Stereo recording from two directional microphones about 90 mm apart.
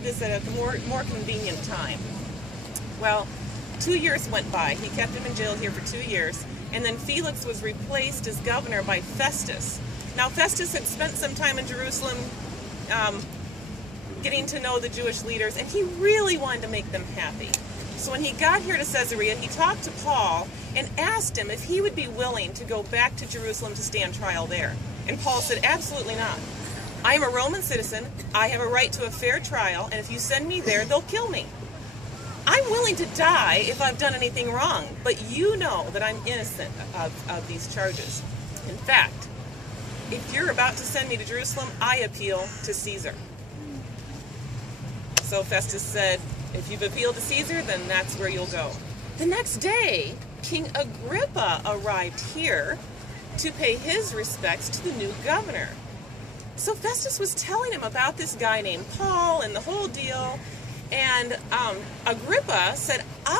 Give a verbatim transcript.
this at a more, more convenient time. Well, two years went by. He kept him in jail here for two years. And then Felix was replaced as governor by Festus. Now, Festus had spent some time in Jerusalem um, getting to know the Jewish leaders, and he really wanted to make them happy. So when he got here to Caesarea, he talked to Paul and asked him if he would be willing to go back to Jerusalem to stand trial there. And Paul said, absolutely not. I am a Roman citizen. I have a right to a fair trial, and if you send me there, they'll kill me. I'm willing to die if I've done anything wrong, but you know that I'm innocent of, of these charges. In fact, if you're about to send me to Jerusalem, I appeal to Caesar. So Festus said, if you've appealed to Caesar, then that's where you'll go. The next day, King Agrippa arrived here to pay his respects to the new governor. So Festus was telling him about this guy named Paul and the whole deal. And um, Agrippa said,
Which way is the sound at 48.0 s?
20° right (ahead or behind).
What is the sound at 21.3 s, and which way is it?
A woman's voice, 30° right (ahead or behind).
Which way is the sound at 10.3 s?
35° right (ahead or behind).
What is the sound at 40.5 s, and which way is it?
Speech, 30° right (ahead or behind).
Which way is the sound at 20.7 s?
30° right (ahead or behind).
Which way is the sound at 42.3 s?
30° right (ahead or behind).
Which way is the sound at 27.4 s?
35° right (ahead or behind).